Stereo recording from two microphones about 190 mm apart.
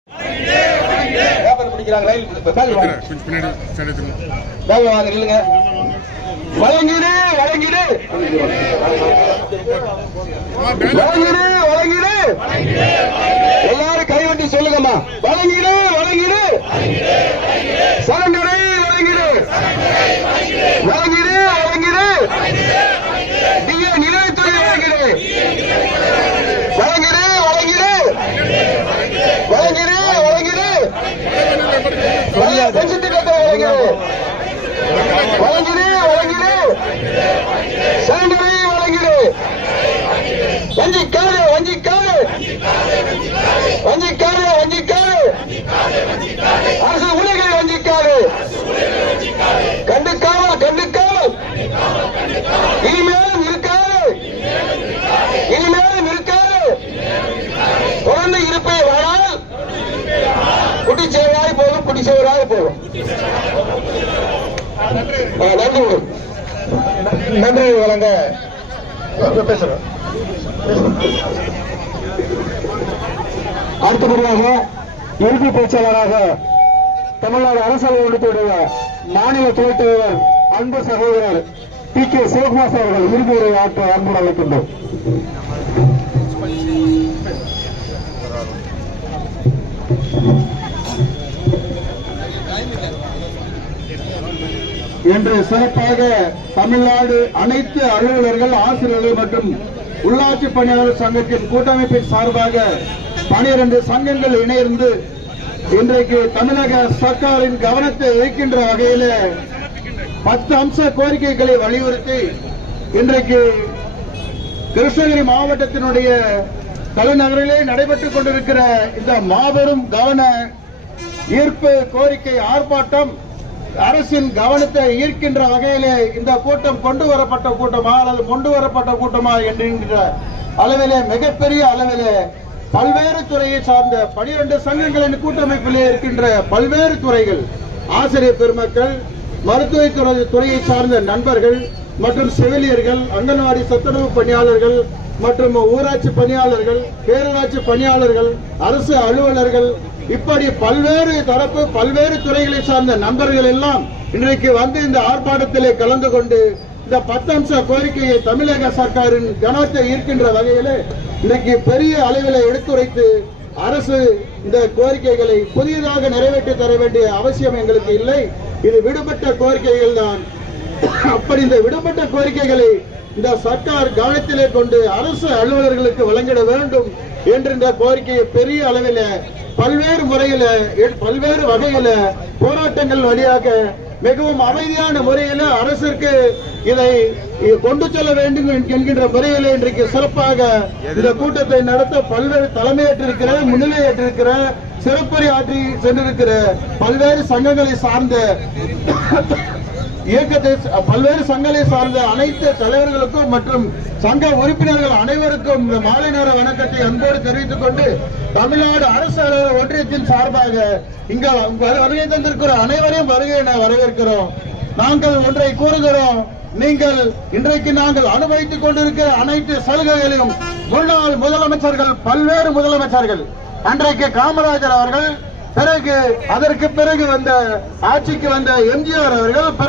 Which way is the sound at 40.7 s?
35° left (ahead or behind).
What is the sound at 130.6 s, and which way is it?
A man's voice, 30° left (ahead or behind).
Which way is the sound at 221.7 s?
25° left (ahead or behind).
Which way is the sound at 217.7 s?
60° left (ahead or behind).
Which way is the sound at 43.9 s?
35° left (ahead or behind).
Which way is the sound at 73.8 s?
30° left (ahead or behind).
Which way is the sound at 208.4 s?
55° left (ahead or behind).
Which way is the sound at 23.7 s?
50° left (ahead or behind).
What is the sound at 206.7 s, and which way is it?
A man's voice, 65° left (ahead or behind).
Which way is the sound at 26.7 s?
15° left (ahead or behind).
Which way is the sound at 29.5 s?
20° left (ahead or behind).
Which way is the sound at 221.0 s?
35° left (ahead or behind).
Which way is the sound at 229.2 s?
20° left (ahead or behind).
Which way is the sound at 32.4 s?
20° left (ahead or behind).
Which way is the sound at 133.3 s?
40° left (ahead or behind).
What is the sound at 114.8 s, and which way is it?
A man's voice, 50° left (ahead or behind).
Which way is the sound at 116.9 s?
50° left (ahead or behind).